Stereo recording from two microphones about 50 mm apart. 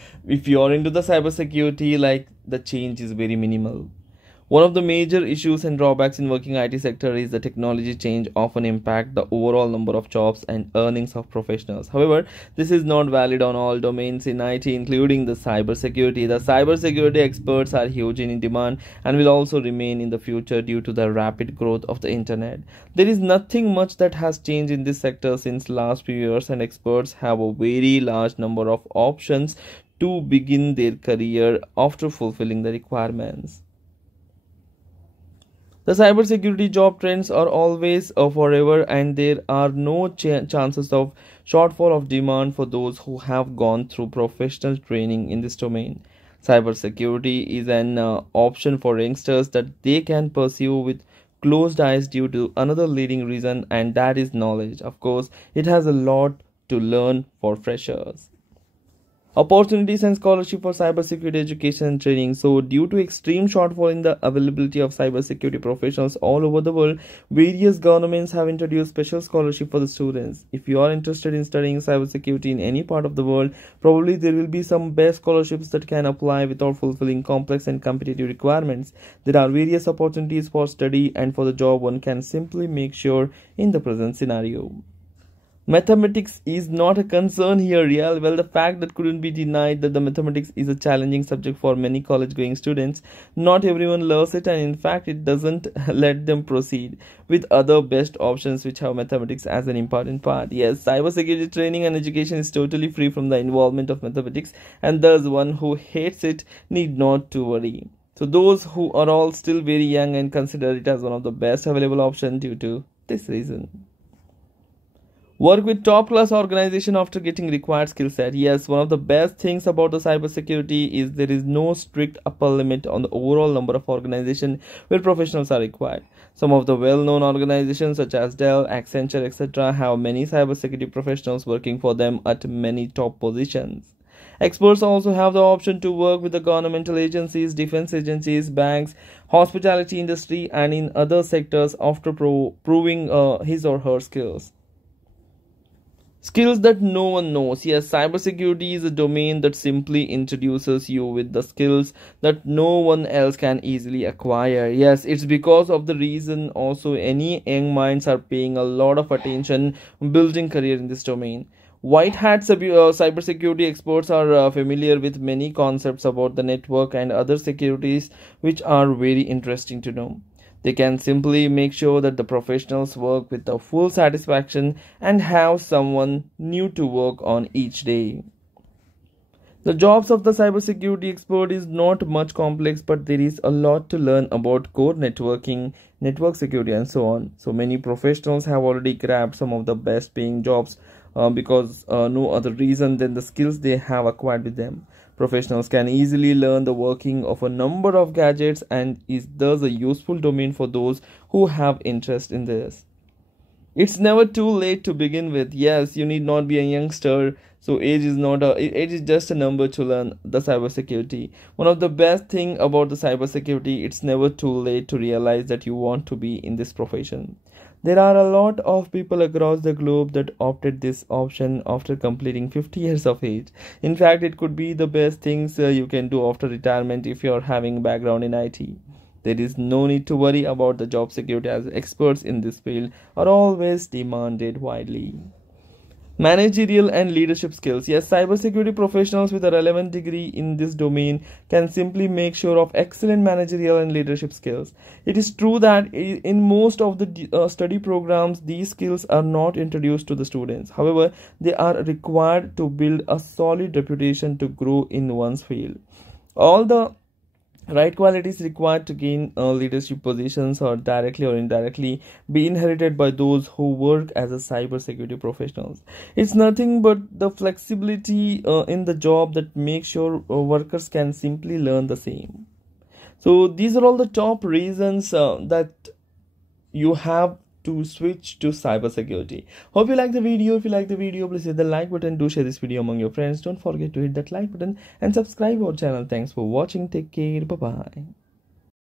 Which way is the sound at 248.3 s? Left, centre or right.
Right.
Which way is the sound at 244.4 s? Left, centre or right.
Right.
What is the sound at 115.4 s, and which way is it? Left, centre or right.
Speech, right.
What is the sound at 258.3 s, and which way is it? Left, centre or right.
Speech, right.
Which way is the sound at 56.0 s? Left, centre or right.
Right.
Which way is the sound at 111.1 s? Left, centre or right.
Right.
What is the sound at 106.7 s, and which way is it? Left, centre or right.
Speech, right.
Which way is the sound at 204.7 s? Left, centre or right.
Right.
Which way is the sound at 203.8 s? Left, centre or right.
Right.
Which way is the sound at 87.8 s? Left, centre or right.
Right.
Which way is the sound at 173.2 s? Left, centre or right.
Right.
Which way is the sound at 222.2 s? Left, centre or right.
Right.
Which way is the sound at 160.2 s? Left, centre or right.
Right.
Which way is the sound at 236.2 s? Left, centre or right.
Right.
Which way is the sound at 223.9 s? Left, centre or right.
Right.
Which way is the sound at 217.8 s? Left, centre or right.
Right.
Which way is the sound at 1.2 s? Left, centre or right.
Right.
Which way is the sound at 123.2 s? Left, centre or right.
Right.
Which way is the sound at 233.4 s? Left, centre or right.
Right.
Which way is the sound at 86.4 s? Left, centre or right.
Right.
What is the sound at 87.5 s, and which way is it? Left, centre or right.
Speech, right.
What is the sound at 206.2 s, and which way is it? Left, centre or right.
Speech, centre.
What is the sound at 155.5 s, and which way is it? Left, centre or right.
A man's voice, right.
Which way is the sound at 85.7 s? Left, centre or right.
Right.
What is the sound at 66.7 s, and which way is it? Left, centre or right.
Speech, right.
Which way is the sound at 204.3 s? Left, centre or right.
Centre.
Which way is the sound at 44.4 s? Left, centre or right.
Right.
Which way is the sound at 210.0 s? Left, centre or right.
Right.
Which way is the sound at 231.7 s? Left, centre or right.
Right.